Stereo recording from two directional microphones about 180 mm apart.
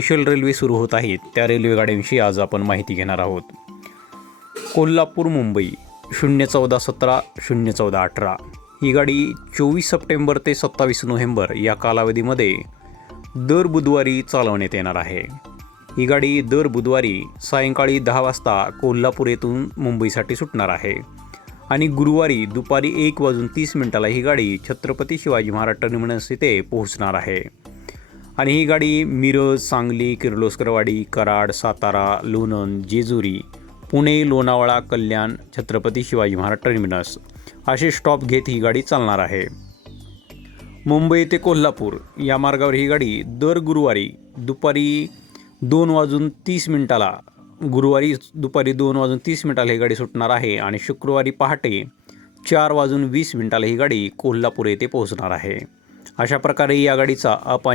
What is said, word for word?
Special railway सुरू होत आहेत त्या रेल्वेगाड्यांविषयी आज आपण माहिती घेणार आहोत. कोल्हापूर मुंबई शून्य चौदा सतरा शून्य चौदा अठरा ही गाडी चोवीस सप्टेंबर ते सत्तावीस नोव्हेंबर या कालावधीमध्ये दर बुधवारी चालवण्यात येणार आहे. ही गाडी दर बुधवारी सायंकाळी दहा वाजता कोल्हापूर येथून मुंबईसाठी सुटणार आहे आणि गुरुवारी दुपारी एक वाजून तीस मिनिटाला ही गाडी छत्रपती शिवाजी महाराज टर्मिनस येथे पोहोचणार आहे. आणि ही गाडी मिरज, सांगली, किर्लोस्करवाडी, कराड, सातारा, लोणंद, जेजुरी, पुणे, लोणावळा, कल्याण, छत्रपती शिवाजी महाराज टर्मिनस असे स्टॉप घेत ही गाडी चालणार आहे. मुंबई ते कोल्हापूर या मार्गावर ही गाडी दर गुरुवारी दुपारी दोन वाजून तीस मिनिटाला गुरुवारी दुपारी दोन वाजून तीस मिनिटाला ही गाडी सुटणार आहे आणि शुक्रवारी पहाटे चार वाजून वीस मिनिटाला ही गाडी कोल्हापूर येथे पोहोचणार आहे. अशा प्रकारे या गाडीचा अप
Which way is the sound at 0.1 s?
25° left (ahead or behind).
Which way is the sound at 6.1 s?
25° left (ahead or behind).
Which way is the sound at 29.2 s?
25° left (ahead or behind).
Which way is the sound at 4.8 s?
30° left (ahead or behind).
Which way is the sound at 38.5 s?
30° left (ahead or behind).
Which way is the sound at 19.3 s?
25° left (ahead or behind).